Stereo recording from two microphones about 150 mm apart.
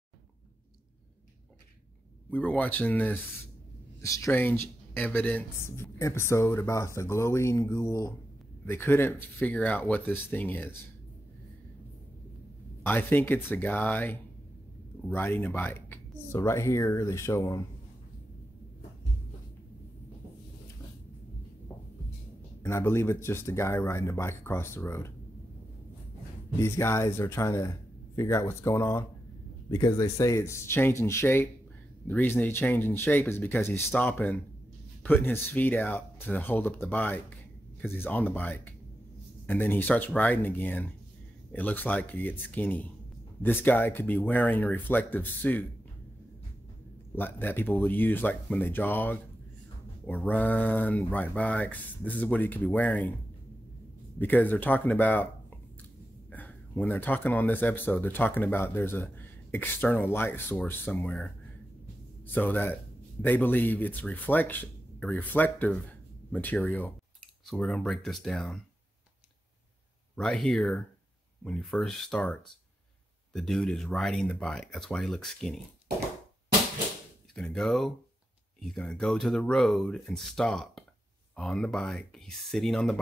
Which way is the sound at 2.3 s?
10° left (ahead or behind).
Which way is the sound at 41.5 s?
10° left (ahead or behind).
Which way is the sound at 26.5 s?
15° left (ahead or behind).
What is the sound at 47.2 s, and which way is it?
Speech, 15° left (ahead or behind).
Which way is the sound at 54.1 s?
10° left (ahead or behind).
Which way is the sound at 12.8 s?
15° left (ahead or behind).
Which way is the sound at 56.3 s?
10° left (ahead or behind).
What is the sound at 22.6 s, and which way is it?
Speech, 15° left (ahead or behind).